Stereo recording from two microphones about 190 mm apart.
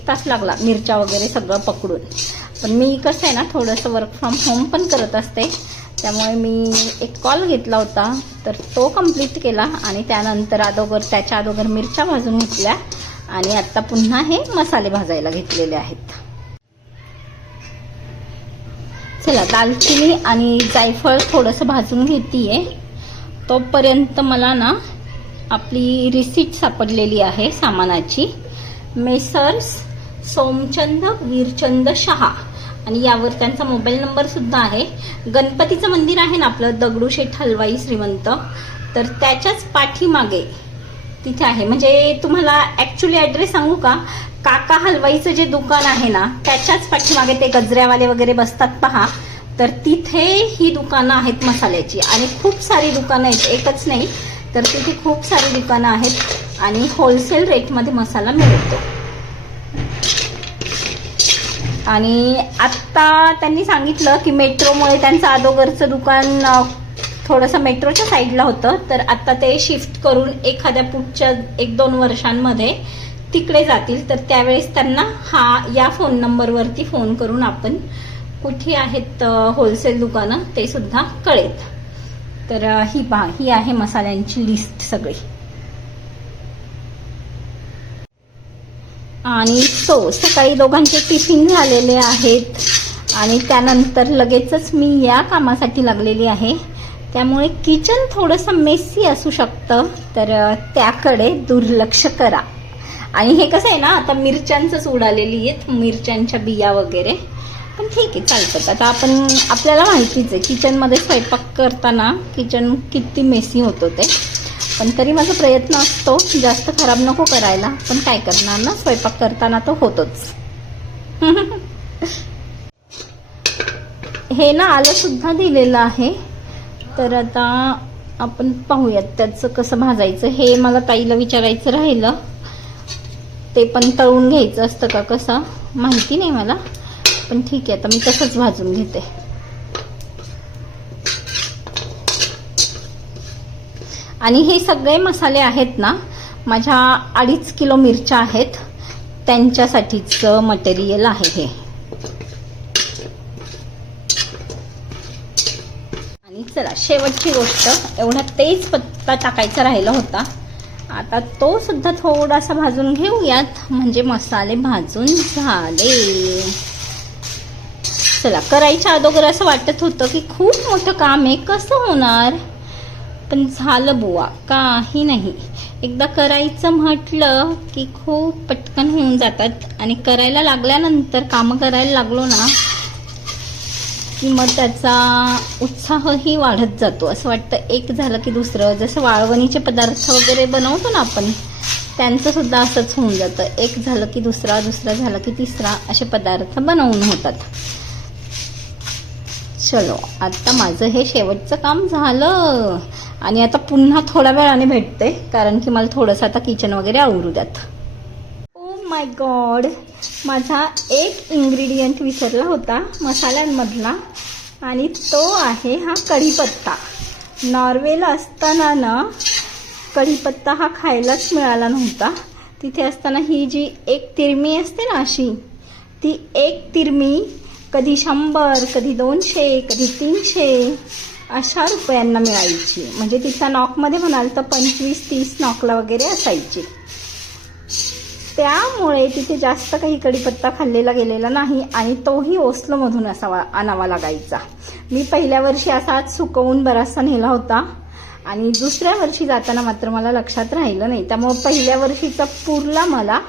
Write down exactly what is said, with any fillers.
तास लागला मिरच्या वगैरे सगळं पकडून. पण मी कसं आहे ना थोडंसं वर्क फ्रॉम होम पण करत असते, त्यामुळे मी एक कॉल घेतला होता तर तो कंप्लीट केला आणि त्यानंतर अगोदर त्याच्या अगोदर मिरच्या भाजून घेतल्या आणि आता पुन्हा हे मसाले भाजायला घेतलेले आहेत. चला दालचिनी आणि जायफळ थोडंसं भाजून घेतीये. तोपर्यंत मला ना आपली रिसीट सापडलेली आहे सामानाची. मेसर्स सोमचंद वीरचंद शहा आणि यावर त्यांचा मोबाईल नंबर सुद्धा आहे. गणपतीचं मंदिर आहे ना आपलं दगडूशेठ हलवाई श्रीमंत, तर त्याच्याच पाठीमागे तिथे आहे. म्हणजे तुम्हाला ऍक्च्युली ऍड्रेस सांगू का, काका हलवाईचं जे दुकान आहे ना त्याच्याच पाठीमागे ते गजऱ्यावाले वगैरे बसतात पहा, तर तिथे ही दुकानं आहेत मसाल्याची. आणि खूप सारी दुकानं आहेत, एकच नाही तर तिथे खूप सारी दुकानं आहेत आणि होलसेल रेटमध्ये मसाला मिळतो. आणि आत्ता त्यांनी सांगितलं की मेट्रोमुळे त्यांचं अगोदरचं दुकान थोडंसं मेट्रोच्या साईडला होतं, तर आता ते शिफ्ट करून एखाद्या पुढच्या एक दोन वर्षांमध्ये तिकडे जातील. तर त्यावेळेस त्यांना हा या फोन नंबरवरती फोन करून आपण कुठे आहेत होलसेल दुकानं ते सुद्धा कळेल. तर ही पहा, ही आहे मसाल्यांची लिस्ट सगळी. आणि तो सकाळी दोघांचे टिफिन झालेले आहेत आणि त्यानंतर लगेचच मी या कामासाठी लागलेली आहे. त्यामुळे किचन थोडंसं मेसी असू शकतं, तर त्याकडे दुर्लक्ष करा. आणि हे कसं आहे ना आता मिरच्यांचंच उडालेली आहेत, मिरच्यांच्या बिया वगैरे, पण ठीक आहे चालतं. आता आपण आपल्याला माहितीच आहे किचनमध्ये स्वयंपाक करताना किचन किती मेसी होतो ते, पण तरी माझा प्रयत्न असतो जास्त खराब नको करायला. पण काय करणार ना, स्वयंपाक करताना तो होतोच. हे ना आलं सुद्धा दिलेलं आहे, तर आता आपण पाहूयात त्याचं कसं भाजायचं. हे मला ताईला विचारायचं राहिलं, ते पण तळून घ्यायचं असतं का कसं माहिती नाही मला, पण ठीक आहे आता मी तसंच भाजून घेते. आणि हे सगळे मसाले आहेत ना माझ्या अडीच किलो मिरच्या आहेत त्यांच्यासाठीच मटेरियल आहे हे. आणि चला शेवटची गोष्ट, एवढा तेज पत्ता टाकायचा राहिला होता, आता तो सुद्धा थोडासा भाजून घेऊयात म्हणजे मसाले भाजून झाले. चला करायच्या अगोदर असं वाटत होतं की खूप मोठं काम आहे, कसं होणार, पण झालं बुवा, काही नाही. एकदा करायचं म्हटलं की खूप पटकन होऊन जातात. आणि करायला लागल्यानंतर कामं करायला लागलो ना की मग त्याचा उत्साहही वाढत जातो. असं वाटतं एक झालं की दुसरं, जसं वाळवणीचे पदार्थ वगैरे बनवतो ना आपण, त्यांचं सुद्धा असंच होऊन जातं. एक झालं की दुसरा, दुसरा झालं की तिसरा, असे पदार्थ बनवून होतात. चलो आता माझं हे शेवटचं काम झालं आणि आता पुन्हा थोड्या वेळाने भेटते, कारण की मला थोडंसं आता किचन वगैरे आवरू द्यात. ओ माय गॉड, माझा एक इंग्रेडियंट विसरला होता मसाल्यांमधला, आणि तो आहे हा कढीपत्ता. नॉर्वेला असताना ना कढीपत्ता हा खायलाच मिळाला नव्हता. तिथे असताना ही जी एक तिरमी असते ना अशी, ती एक तिरमी कधी शंभर, कधी दोनशे, कधी तीनशे अशा रुपयांना मिळायची. म्हणजे तिथल्या नॉकमध्ये म्हणाल तर पंचवीस तीस नॉकला वगैरे असायची. त्यामुळे तिथे जास्त काही कढीपत्ता खाल्लेला गेलेला नाही आणि तोही ओस्लोमधून असावा आणावा लागायचा. मी पहिल्या वर्षी असाच सुकवून बराचसा नेला होता आणि दुसऱ्या वर्षी जाताना मात्र मला लक्षात राहिलं नाही, त्यामुळे पहिल्या वर्षीचा पुरला मला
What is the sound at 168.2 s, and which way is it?
A woman's voice, 5° right (ahead or behind).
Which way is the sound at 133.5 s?
15° right (ahead or behind).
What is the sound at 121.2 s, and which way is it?
A woman's voice, 15° right (ahead or behind).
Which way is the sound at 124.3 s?
10° right (ahead or behind).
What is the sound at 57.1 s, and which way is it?
A woman's voice, 15° right (ahead or behind).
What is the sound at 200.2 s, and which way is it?
A woman's voice, 15° right (ahead or behind).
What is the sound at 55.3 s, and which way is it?
A woman's voice, 20° right (ahead or behind).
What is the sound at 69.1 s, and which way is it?
A woman's voice, 20° right (ahead or behind).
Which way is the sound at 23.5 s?
20° right (ahead or behind).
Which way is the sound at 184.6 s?
15° right (ahead or behind).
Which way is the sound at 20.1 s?
15° right (ahead or behind).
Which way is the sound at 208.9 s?
10° right (ahead or behind).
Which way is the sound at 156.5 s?
5° right (ahead or behind).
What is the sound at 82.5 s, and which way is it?
A woman's voice, 20° right (ahead or behind).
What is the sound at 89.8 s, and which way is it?
A woman's voice, 15° right (ahead or behind).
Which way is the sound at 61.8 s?
20° right (ahead or behind).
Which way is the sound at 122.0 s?
15° right (ahead or behind).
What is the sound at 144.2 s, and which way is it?
A woman's voice, 15° right (ahead or behind).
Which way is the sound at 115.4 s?
20° right (ahead or behind).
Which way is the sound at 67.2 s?
15° right (ahead or behind).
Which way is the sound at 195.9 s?
15° right (ahead or behind).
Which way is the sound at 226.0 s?
15° right (ahead or behind).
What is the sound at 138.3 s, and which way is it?
A woman's voice, 15° right (ahead or behind).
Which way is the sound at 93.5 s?
15° right (ahead or behind).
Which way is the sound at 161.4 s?
10° right (ahead or behind).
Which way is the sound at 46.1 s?
20° right (ahead or behind).